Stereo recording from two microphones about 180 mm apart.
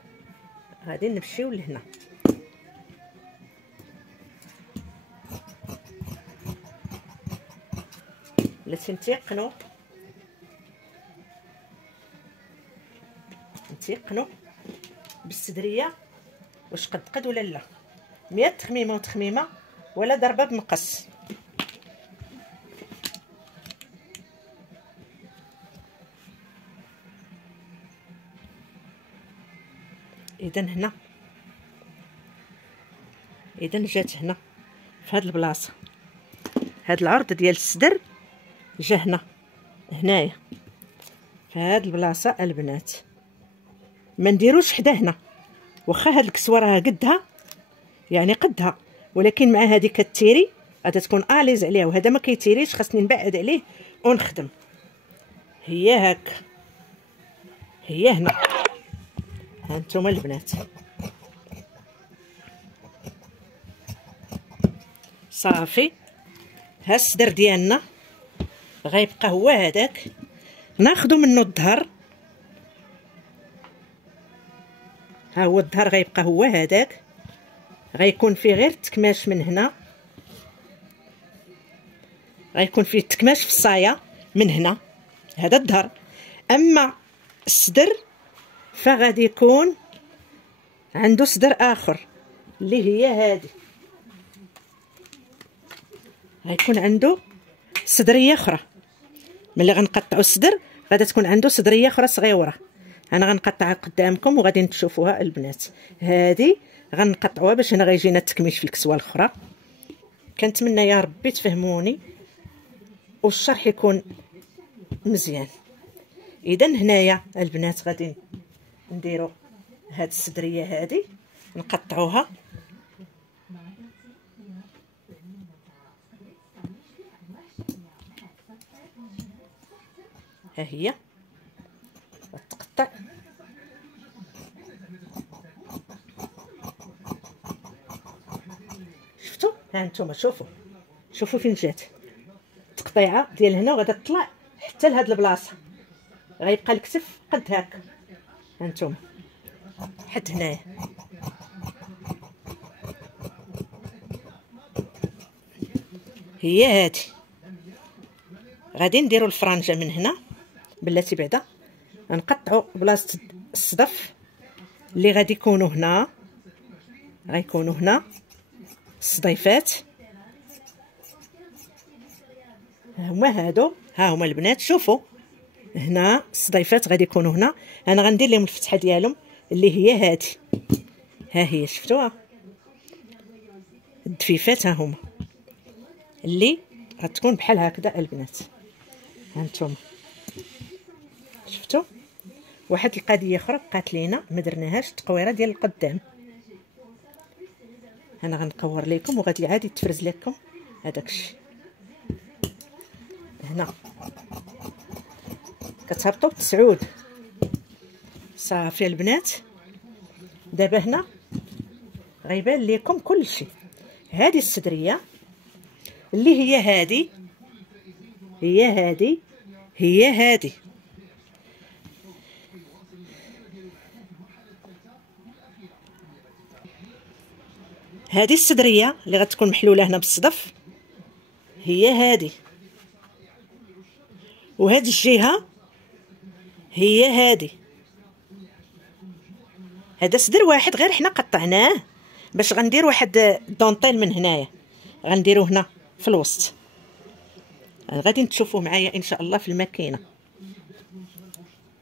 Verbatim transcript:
غادي نمشيو لهنا. لا تنتيقنوا نتيقنوا بالسدريه واش قد قد ولا لا. مية تخميمه وتخميمه ولا ضربه بمقص. اذا هنا اذا جات هنا في هاد البلاصه، هاد العرض ديال السدر جا هنا هنايا في هاد البلاصه البنات. ما نديروش حدا هنا، واخا هاد الكسوه راه قدها يعني قدها، ولكن مع هذه كتيري غادا تكون اليز عليها، وهذا ما كيتيريش، خاصني نبعد عليه ونخدم. هي هاك هي هنا ها نتوما البنات. صافي ها السدر ديالنا غيبقى هو هذاك، ناخذ منه الظهر. ها هو الظهر غيبقى هو هذاك، غيكون فيه غير التكماش من هنا، غيكون فيه التكماش في الصايه من هنا، هذا الظهر. اما الصدر فغادي يكون عنده صدر اخر اللي هي هذه، غيكون عنده صدريه اخرى. ملي غنقطعوا الصدر غادا تكون عنده صدريه اخرى صغيره. انا غنقطعها قدامكم وغادي تشوفوها البنات. هذه غنقطعوها باش هنا غيجينا التكميش في الكسوه الاخرى. كنتمنى يا ربي تفهموني والشرح يكون مزيان. اذا هنايا البنات غادي نديروا هاد الصدريه هذه نقطعوها ها هي تقطع. شفتوا ها نتوما شوفوا شوفوا فين جات التقطيعه ديال هنا، وغادا تطلع حتى لهاد البلاصه، غيبقى الكتف قد هكا ها نتوما حد هنايا. هي هادي غادي نديروا الفرنجه من هنا بلاتي بعدا، نقطعوا بلاصه الصدف اللي غادي يكونوا هنا، غيكونوا هنا الصديفات هما هادو. ها هما البنات شوفوا هنا الصديفات غادي يكونوا هنا. انا غندير لهم الفتحه ديالهم اللي هي هادي، ها هي شفتوها الدفيفات ها هما اللي غتكون بحال هكذا البنات. هانتوما شفتوا واحد القضيه اخرى بقات لينا ما درناهاش، التقويره ديال القدام. انا غنقور لكم وغادي عادي تفرز لكم هذاك الشيء. هنا كتهبطوا بالتسعود. صافي البنات دابا هنا غيبان لكم كل شيء. هذه الصدريه اللي هي هذه هي هذه هي هذه هذه الصدريه اللي غتكون محلوله هنا بالصدف هي هذه، وهذه الجهه هي هذه. هذا صدر واحد غير حنا قطعناه باش غندير واحد دونطيل من هنايا، غنديروه هنا في الوسط. غادي تشوفوا معايا ان شاء الله في الماكينه.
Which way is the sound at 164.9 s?
60° left (ahead or behind).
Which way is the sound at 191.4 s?
65° left (ahead or behind).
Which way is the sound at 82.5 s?
65° left (ahead or behind).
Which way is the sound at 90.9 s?
65° left (ahead or behind).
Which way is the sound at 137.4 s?
20° left (ahead or behind).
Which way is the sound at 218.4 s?
75° left (ahead or behind).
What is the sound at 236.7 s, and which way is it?
Speech, 30° left (ahead or behind).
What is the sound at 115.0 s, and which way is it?
Speech, 70° left (ahead or behind).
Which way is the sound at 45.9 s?
40° left (ahead or behind).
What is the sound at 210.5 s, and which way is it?
Speech, 70° left (ahead or behind).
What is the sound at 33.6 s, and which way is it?
Speech, 45° left (ahead or behind).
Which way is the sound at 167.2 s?
65° left (ahead or behind).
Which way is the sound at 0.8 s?
55° left (ahead or behind).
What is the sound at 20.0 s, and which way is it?
Speech, 45° left (ahead or behind).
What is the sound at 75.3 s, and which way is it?
Speech, 75° left (ahead or behind).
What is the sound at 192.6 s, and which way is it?
Speech, 75° left (ahead or behind).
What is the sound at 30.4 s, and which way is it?
Speech, 45° left (ahead or behind).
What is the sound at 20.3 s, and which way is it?
Speech, 70° left (ahead or behind).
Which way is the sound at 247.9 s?
35° left (ahead or behind).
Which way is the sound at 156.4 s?
50° left (ahead or behind).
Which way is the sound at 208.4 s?
75° left (ahead or behind).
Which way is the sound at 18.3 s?
70° left (ahead or behind).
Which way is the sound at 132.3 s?
70° left (ahead or behind).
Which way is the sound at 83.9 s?
45° left (ahead or behind).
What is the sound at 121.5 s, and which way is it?
Speech, 60° left (ahead or behind).